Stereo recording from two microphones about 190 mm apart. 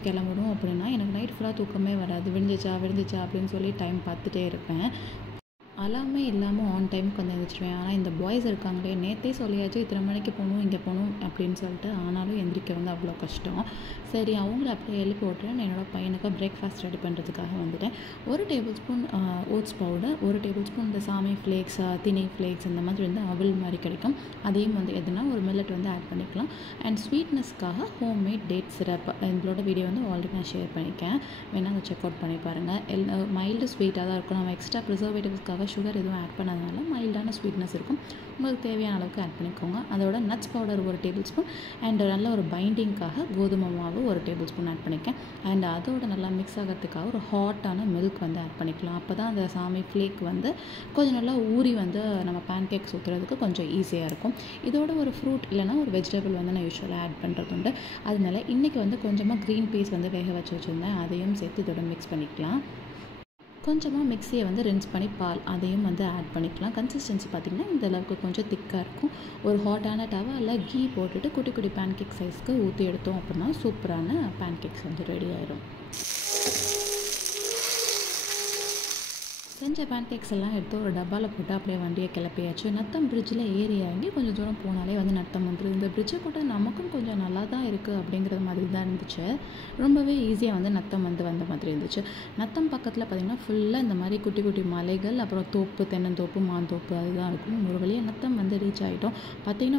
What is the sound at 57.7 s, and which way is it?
A woman's voice, 30° left (ahead or behind).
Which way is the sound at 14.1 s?
30° left (ahead or behind).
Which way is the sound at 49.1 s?
30° left (ahead or behind).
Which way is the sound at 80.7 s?
30° left (ahead or behind).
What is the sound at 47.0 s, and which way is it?
A woman's voice, 30° left (ahead or behind).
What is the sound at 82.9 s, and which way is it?
A woman's voice, 30° left (ahead or behind).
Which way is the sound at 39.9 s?
25° left (ahead or behind).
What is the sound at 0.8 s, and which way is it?
A woman's voice, 35° left (ahead or behind).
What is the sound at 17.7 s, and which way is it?
A woman's voice, 30° left (ahead or behind).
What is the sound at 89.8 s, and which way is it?
A woman's voice, 30° left (ahead or behind).